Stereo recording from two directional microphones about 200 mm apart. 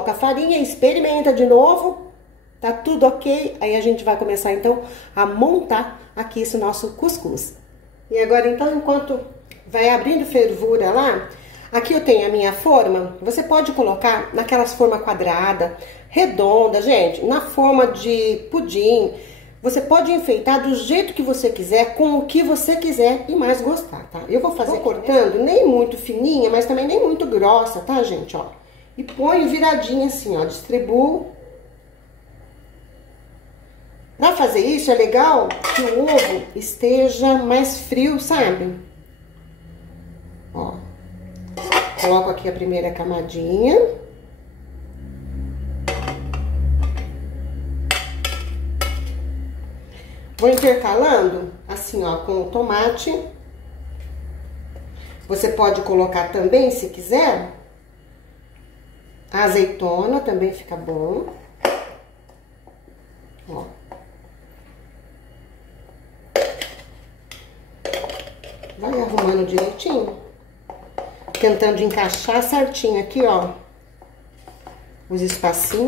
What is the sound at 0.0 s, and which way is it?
A woman's voice, 35° left (ahead or behind).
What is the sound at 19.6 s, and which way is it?
A woman's voice, 35° left (ahead or behind).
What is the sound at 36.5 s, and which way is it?
A woman's voice, 30° left (ahead or behind).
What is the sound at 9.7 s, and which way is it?
A woman's voice, 40° left (ahead or behind).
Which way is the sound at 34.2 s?
35° left (ahead or behind).